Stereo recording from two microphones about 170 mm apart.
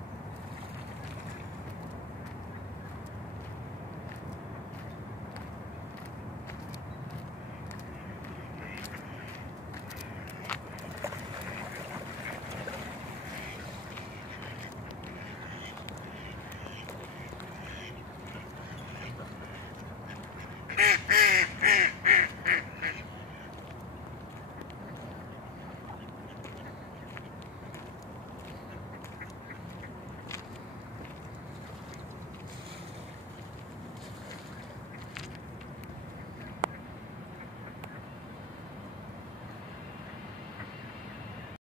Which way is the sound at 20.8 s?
60° right (ahead or behind).